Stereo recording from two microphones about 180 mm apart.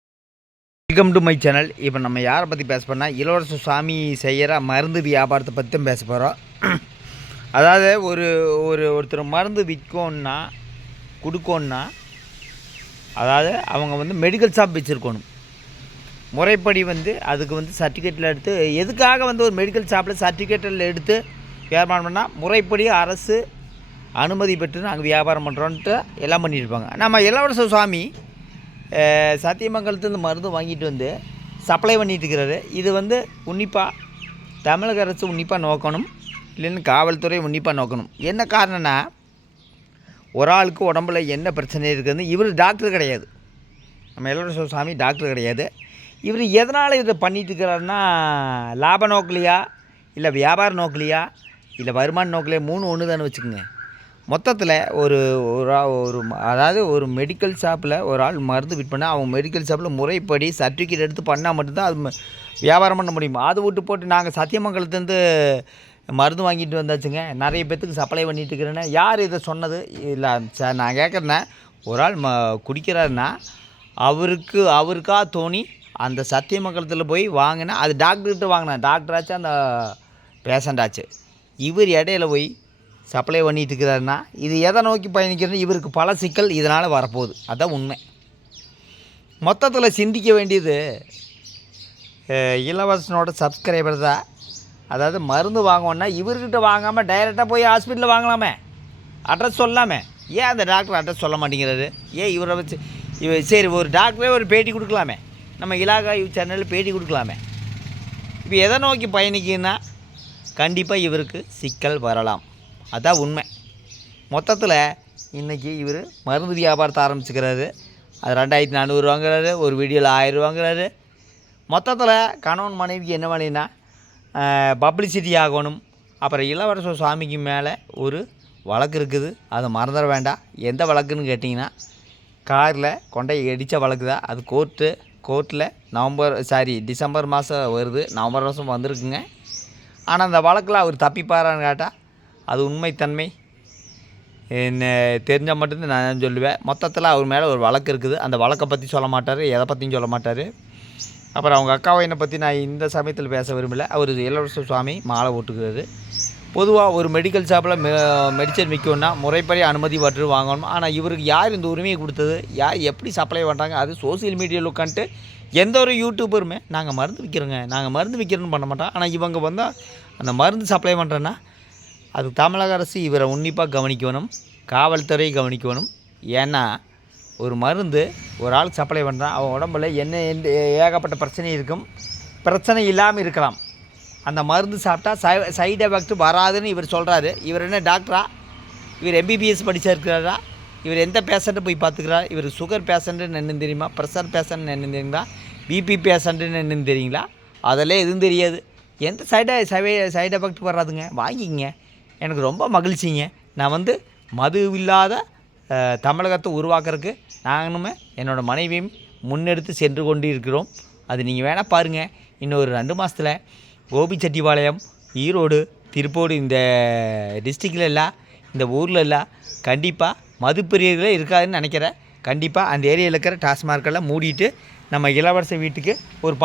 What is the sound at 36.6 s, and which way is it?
Speech, 5° left (ahead or behind).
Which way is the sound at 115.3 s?
20° right (ahead or behind).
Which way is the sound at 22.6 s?
10° left (ahead or behind).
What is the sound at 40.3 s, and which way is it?
A man's voice, 5° left (ahead or behind).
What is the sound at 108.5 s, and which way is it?
A man's voice, 5° left (ahead or behind).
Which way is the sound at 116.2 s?
5° left (ahead or behind).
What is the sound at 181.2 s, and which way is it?
Speech, 10° left (ahead or behind).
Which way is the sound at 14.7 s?
5° right (ahead or behind).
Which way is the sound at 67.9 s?
10° left (ahead or behind).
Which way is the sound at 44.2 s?
10° left (ahead or behind).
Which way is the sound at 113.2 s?
Centre (ahead or behind).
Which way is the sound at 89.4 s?
Centre (ahead or behind).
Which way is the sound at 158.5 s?
Centre (ahead or behind).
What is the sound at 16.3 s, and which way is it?
Speech, 5° left (ahead or behind).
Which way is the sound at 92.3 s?
Centre (ahead or behind).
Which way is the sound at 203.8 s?
Centre (ahead or behind).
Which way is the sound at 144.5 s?
Centre (ahead or behind).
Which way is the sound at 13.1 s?
10° left (ahead or behind).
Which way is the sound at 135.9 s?
5° left (ahead or behind).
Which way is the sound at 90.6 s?
Centre (ahead or behind).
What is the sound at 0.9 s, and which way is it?
Speech, 10° left (ahead or behind).